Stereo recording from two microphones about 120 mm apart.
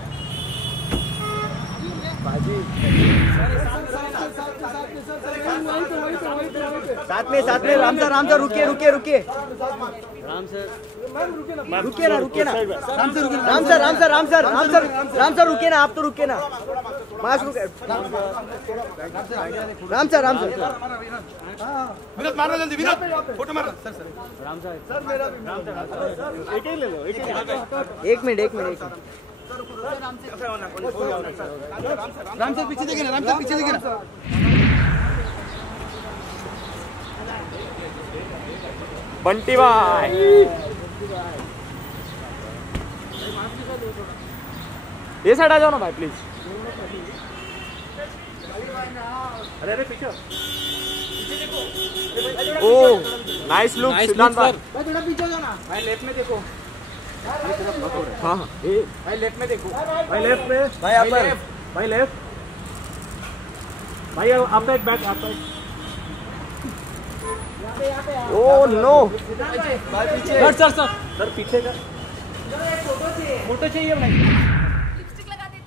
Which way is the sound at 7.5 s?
35° left (ahead or behind).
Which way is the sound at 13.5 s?
5° left (ahead or behind).